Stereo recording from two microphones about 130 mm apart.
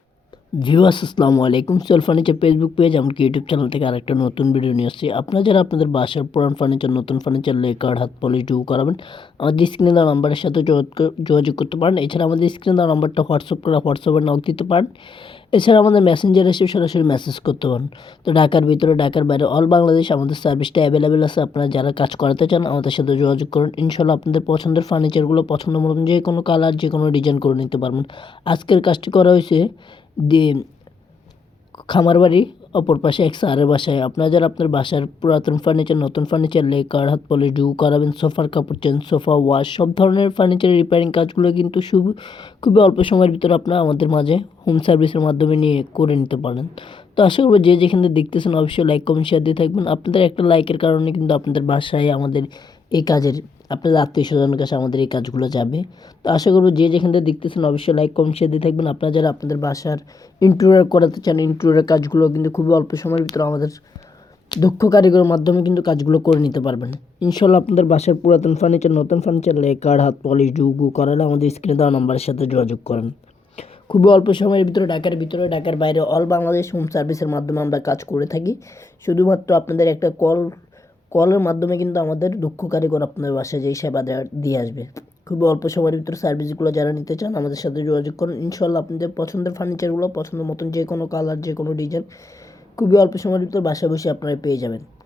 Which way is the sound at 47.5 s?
40° left (ahead or behind).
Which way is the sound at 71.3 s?
55° left (ahead or behind).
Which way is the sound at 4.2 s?
30° left (ahead or behind).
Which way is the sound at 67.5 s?
50° left (ahead or behind).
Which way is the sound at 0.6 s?
35° left (ahead or behind).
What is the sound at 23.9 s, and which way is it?
Speech, 35° left (ahead or behind).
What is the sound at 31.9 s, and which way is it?
Speech, 40° left (ahead or behind).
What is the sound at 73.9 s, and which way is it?
Speech, 40° left (ahead or behind).